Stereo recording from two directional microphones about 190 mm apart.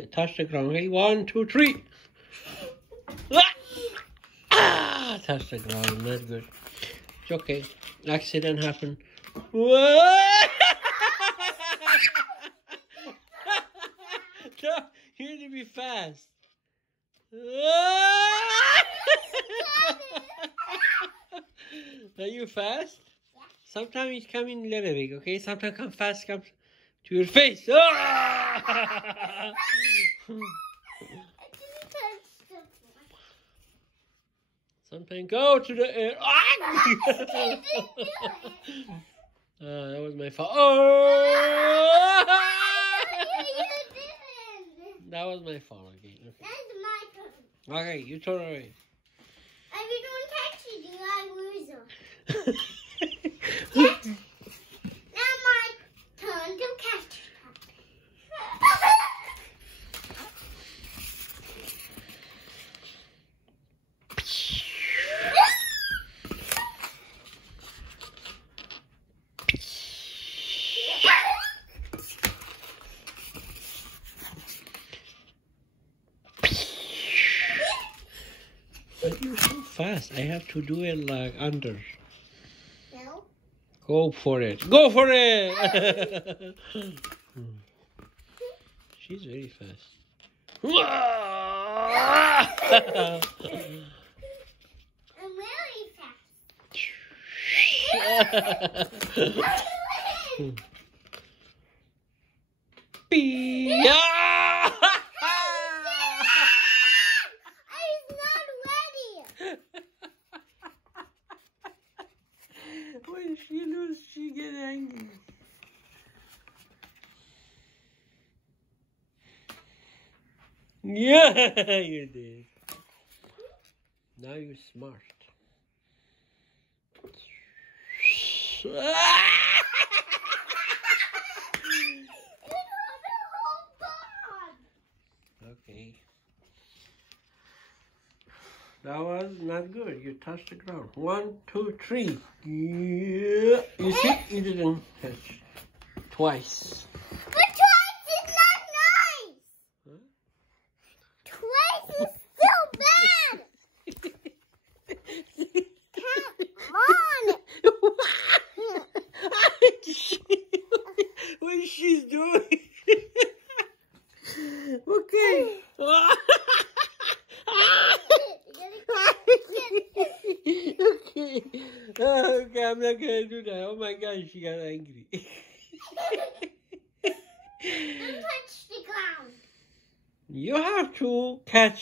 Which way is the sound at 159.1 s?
20° left (ahead or behind).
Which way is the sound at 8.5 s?
35° left (ahead or behind).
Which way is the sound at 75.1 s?
35° left (ahead or behind).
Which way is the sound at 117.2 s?
5° left (ahead or behind).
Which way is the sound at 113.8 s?
10° left (ahead or behind).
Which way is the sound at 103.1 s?
Centre (ahead or behind).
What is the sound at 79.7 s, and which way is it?
Speech, centre (ahead or behind).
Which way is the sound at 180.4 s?
5° left (ahead or behind).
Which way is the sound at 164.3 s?
55° left (ahead or behind).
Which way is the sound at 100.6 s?
40° left (ahead or behind).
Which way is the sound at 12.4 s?
Centre (ahead or behind).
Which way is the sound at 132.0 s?
Centre (ahead or behind).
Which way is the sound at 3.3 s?
Centre (ahead or behind).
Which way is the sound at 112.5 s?
10° left (ahead or behind).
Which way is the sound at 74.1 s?
20° left (ahead or behind).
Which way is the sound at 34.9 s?
Centre (ahead or behind).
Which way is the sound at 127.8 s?
10° left (ahead or behind).